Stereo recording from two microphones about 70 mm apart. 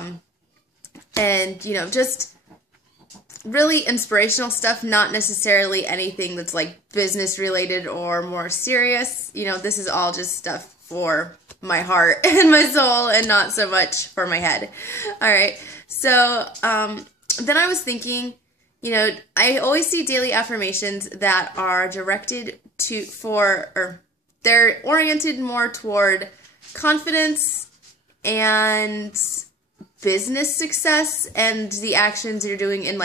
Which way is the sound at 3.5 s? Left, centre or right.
Left.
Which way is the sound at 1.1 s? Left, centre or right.
Left.